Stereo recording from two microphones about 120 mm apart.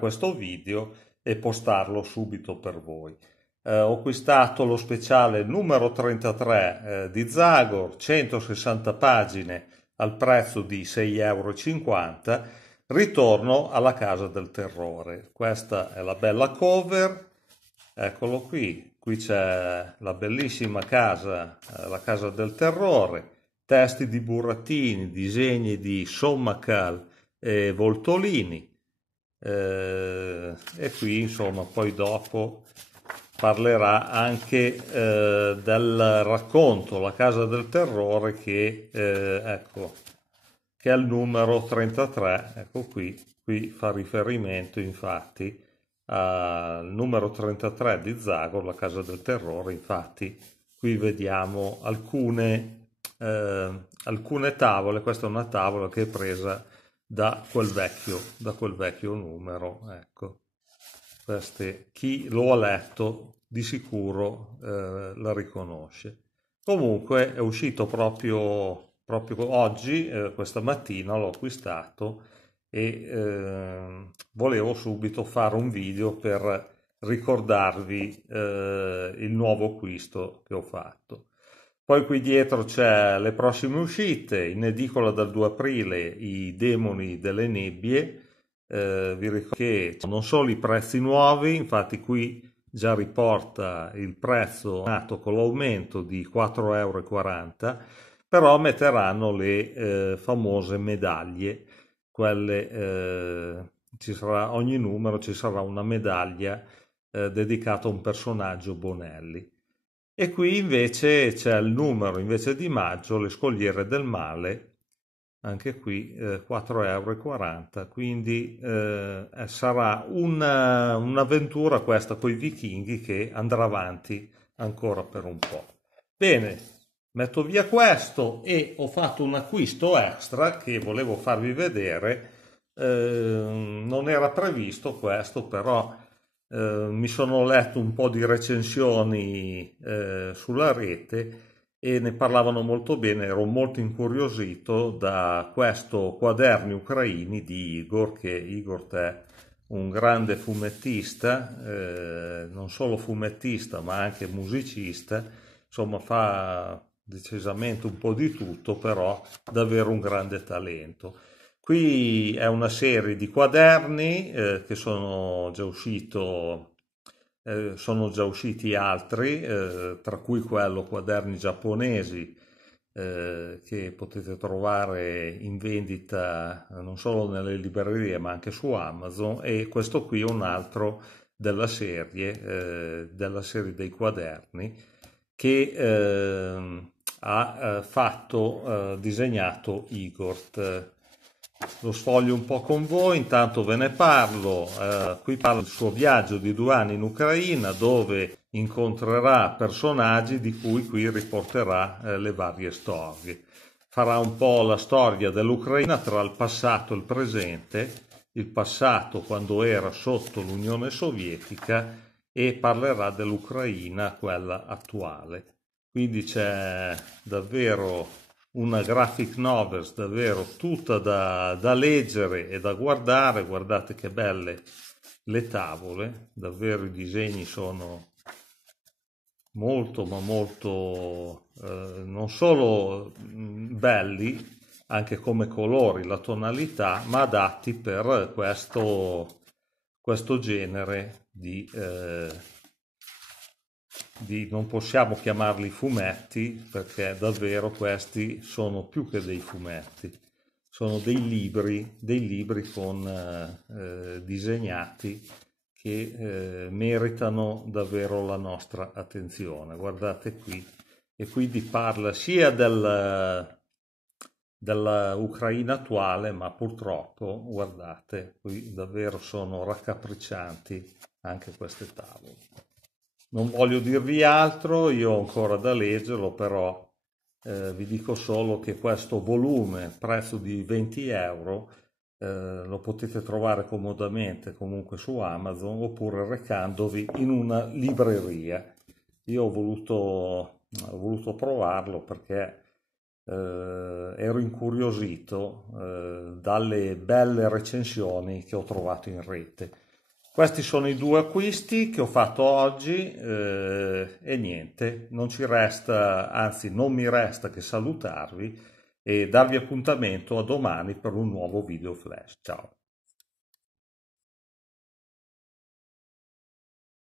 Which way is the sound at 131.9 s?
10° left (ahead or behind).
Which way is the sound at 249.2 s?
5° right (ahead or behind).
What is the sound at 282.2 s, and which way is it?
Speech, 5° left (ahead or behind).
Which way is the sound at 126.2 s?
5° left (ahead or behind).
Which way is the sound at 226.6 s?
10° right (ahead or behind).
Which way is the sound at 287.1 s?
Centre (ahead or behind).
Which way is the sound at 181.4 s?
15° left (ahead or behind).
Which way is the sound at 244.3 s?
5° right (ahead or behind).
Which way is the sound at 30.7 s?
10° right (ahead or behind).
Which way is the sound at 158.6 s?
5° left (ahead or behind).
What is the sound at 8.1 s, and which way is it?
Speech, 10° left (ahead or behind).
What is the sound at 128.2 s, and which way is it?
Speech, 30° left (ahead or behind).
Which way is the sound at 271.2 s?
5° right (ahead or behind).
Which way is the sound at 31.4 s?
Centre (ahead or behind).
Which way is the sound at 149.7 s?
5° right (ahead or behind).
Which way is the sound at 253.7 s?
10° right (ahead or behind).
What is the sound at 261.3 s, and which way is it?
Speech, 10° right (ahead or behind).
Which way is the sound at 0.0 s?
15° left (ahead or behind).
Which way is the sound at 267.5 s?
5° right (ahead or behind).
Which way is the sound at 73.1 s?
10° left (ahead or behind).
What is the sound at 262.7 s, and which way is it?
Speech, centre (ahead or behind).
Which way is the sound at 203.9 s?
Centre (ahead or behind).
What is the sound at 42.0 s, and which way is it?
Speech, 5° right (ahead or behind).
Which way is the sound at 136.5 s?
10° left (ahead or behind).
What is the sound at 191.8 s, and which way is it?
Speech, centre (ahead or behind).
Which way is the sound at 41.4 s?
5° left (ahead or behind).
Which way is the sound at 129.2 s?
80° left.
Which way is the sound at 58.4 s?
5° left (ahead or behind).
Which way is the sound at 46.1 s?
10° right (ahead or behind).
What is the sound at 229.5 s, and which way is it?
Speech, 10° right (ahead or behind).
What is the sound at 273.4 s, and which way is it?
Speech, 5° right (ahead or behind).